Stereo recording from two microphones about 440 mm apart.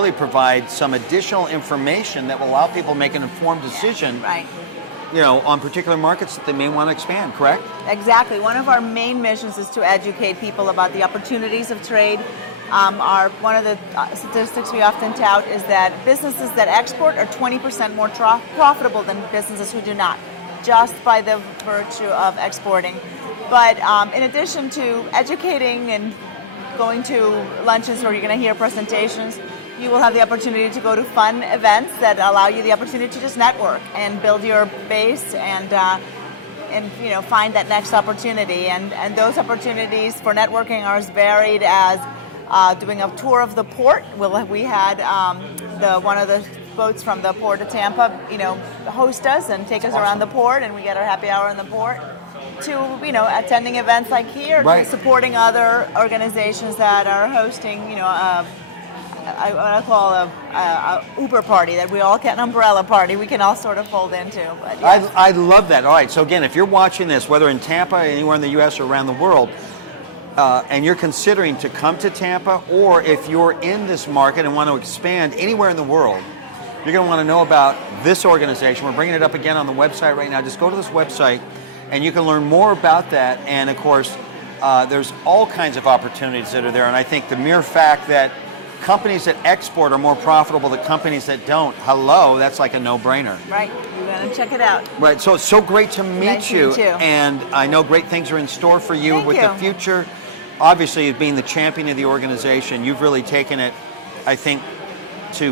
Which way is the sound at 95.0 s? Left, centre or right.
Right.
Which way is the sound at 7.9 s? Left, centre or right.
Left.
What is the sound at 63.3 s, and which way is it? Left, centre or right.
A woman's voice, left.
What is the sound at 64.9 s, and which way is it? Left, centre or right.
Speech, right.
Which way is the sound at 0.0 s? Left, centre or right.
Right.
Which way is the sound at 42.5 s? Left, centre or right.
Left.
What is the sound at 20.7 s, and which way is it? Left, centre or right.
A woman's voice, left.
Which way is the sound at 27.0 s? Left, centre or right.
Left.